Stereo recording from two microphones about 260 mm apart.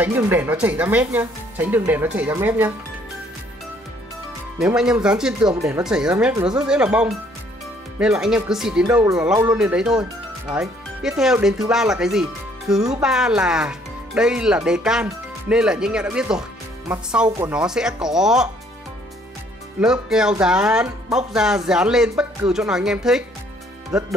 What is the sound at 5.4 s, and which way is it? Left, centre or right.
Speech, centre.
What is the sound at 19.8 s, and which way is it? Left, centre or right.
Speech, centre.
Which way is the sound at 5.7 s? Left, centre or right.
Centre.